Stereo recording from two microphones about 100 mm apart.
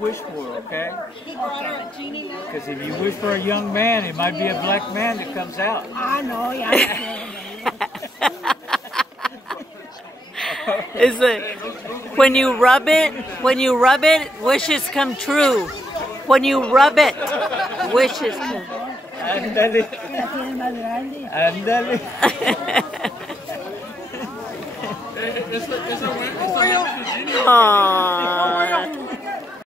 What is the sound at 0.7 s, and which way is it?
A man's voice, 25° left (ahead or behind).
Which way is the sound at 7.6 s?
5° left (ahead or behind).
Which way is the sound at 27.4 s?
25° left (ahead or behind).